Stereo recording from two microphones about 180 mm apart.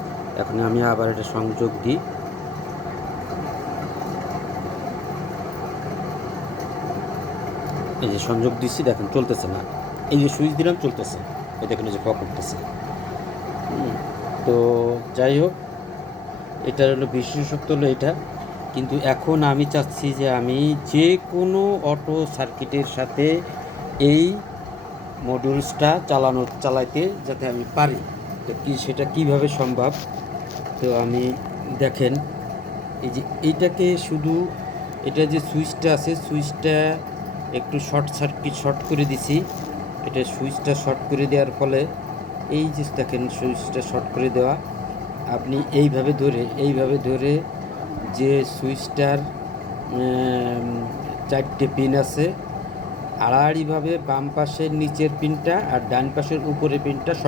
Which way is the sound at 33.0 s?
75° right (ahead or behind).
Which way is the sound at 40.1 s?
50° right (ahead or behind).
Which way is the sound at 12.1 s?
Centre (ahead or behind).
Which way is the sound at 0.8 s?
35° left (ahead or behind).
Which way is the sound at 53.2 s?
50° right (ahead or behind).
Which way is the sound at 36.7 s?
55° right (ahead or behind).